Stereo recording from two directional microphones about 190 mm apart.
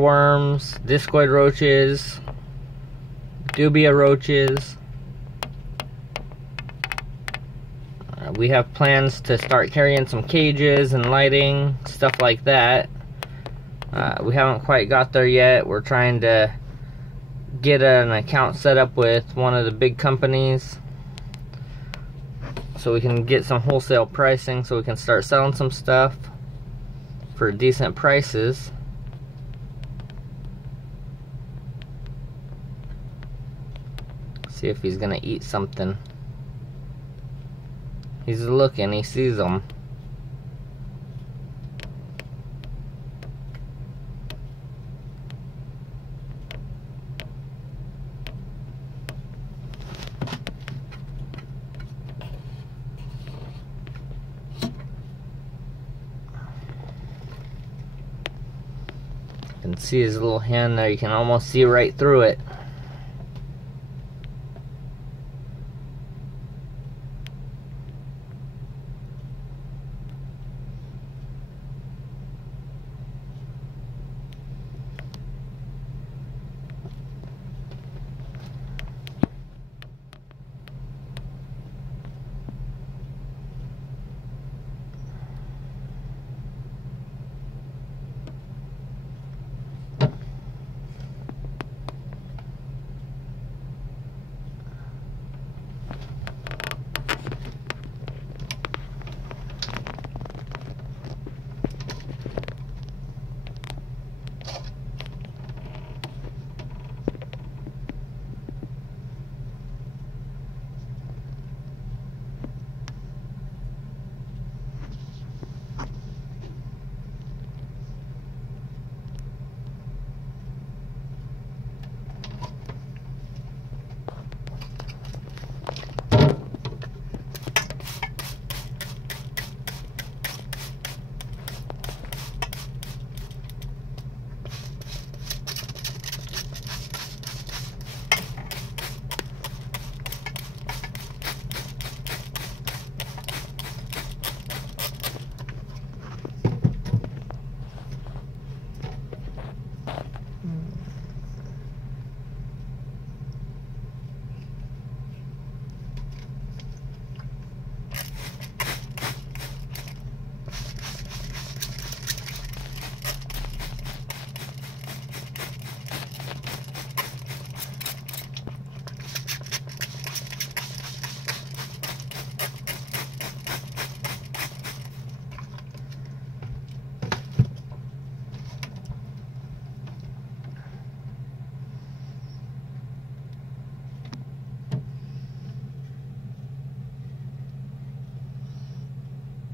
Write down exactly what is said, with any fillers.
worms, discoid roaches, dubia roaches. Uh, we have plans to start carrying some cages and lighting, stuff like that. Uh, we haven't quite got there yet. We're trying to get an account set up with one of the big companies so we can get some wholesale pricing, so we can start selling some stuff for decent prices. See if he's gonna eat something. He's looking, he sees them. You can see his little hand there, you can almost see right through it.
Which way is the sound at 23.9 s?
15° right (ahead or behind).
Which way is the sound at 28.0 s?
15° right (ahead or behind).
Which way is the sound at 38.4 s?
15° right (ahead or behind).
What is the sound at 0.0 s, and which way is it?
Speech, 15° right (ahead or behind).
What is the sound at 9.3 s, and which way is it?
Speech, 10° right (ahead or behind).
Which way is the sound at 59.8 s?
25° right (ahead or behind).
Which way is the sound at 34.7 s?
15° right (ahead or behind).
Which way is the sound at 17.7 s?
10° right (ahead or behind).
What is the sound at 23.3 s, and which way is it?
Speech, 10° right (ahead or behind).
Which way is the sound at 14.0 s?
5° right (ahead or behind).